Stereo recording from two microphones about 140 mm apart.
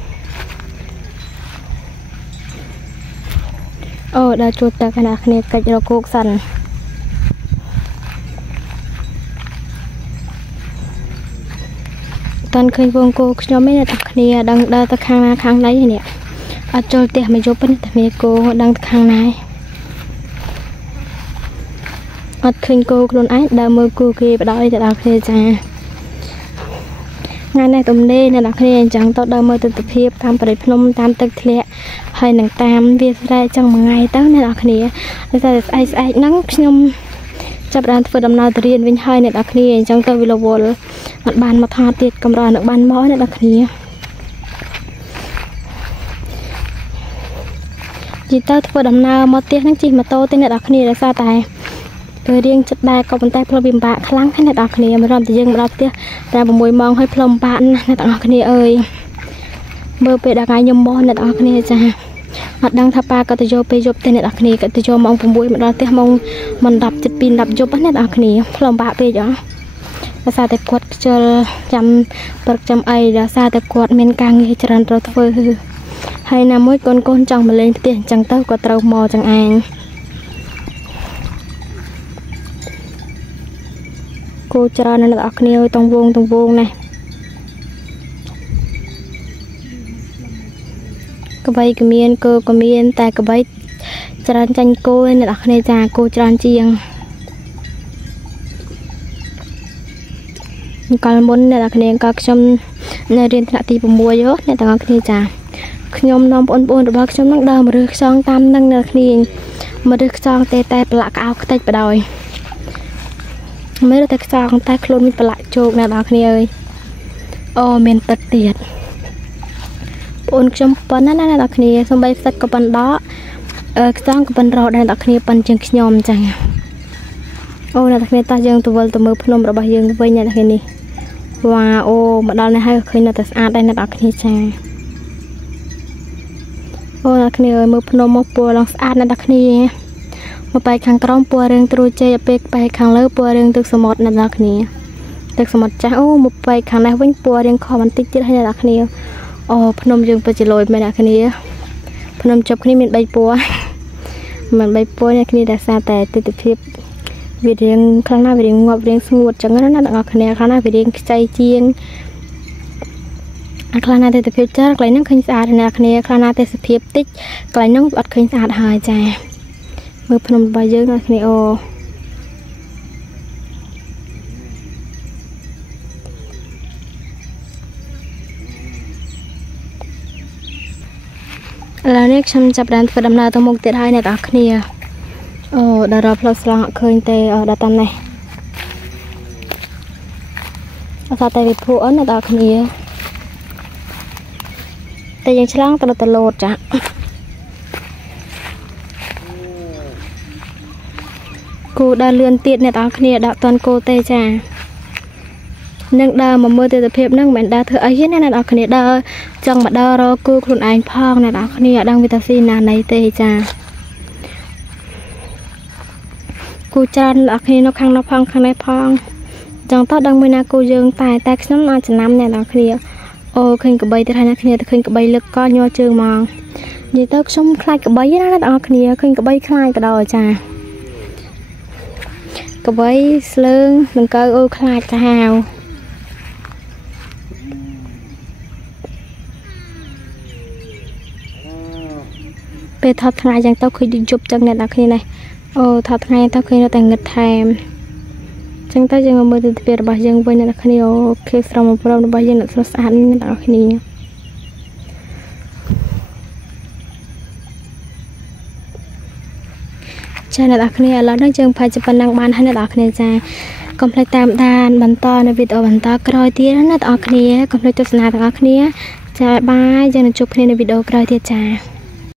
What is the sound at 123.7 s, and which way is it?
Speech, 10° right (ahead or behind).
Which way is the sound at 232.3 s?
Centre (ahead or behind).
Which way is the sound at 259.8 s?
5° left (ahead or behind).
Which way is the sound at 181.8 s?
5° right (ahead or behind).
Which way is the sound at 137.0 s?
5° left (ahead or behind).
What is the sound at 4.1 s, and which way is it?
Speech, 5° left (ahead or behind).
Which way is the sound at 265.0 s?
10° left (ahead or behind).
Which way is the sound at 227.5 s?
10° right (ahead or behind).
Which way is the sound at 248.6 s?
5° right (ahead or behind).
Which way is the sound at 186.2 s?
15° left (ahead or behind).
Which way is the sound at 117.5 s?
Centre (ahead or behind).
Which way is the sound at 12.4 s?
5° left (ahead or behind).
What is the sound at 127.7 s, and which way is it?
Speech, 15° left (ahead or behind).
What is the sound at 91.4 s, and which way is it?
Speech, centre (ahead or behind).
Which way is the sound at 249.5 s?
10° right (ahead or behind).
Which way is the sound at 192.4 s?
30° left (ahead or behind).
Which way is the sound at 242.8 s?
5° right (ahead or behind).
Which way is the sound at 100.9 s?
5° right (ahead or behind).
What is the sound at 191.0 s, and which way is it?
Speech, 15° left (ahead or behind).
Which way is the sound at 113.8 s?
5° left (ahead or behind).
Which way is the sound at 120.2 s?
Centre (ahead or behind).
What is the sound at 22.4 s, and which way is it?
Horse, 5° left (ahead or behind).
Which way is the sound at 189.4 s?
40° left (ahead or behind).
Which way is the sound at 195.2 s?
Centre (ahead or behind).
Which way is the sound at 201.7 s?
5° left (ahead or behind).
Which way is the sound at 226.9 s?
35° right (ahead or behind).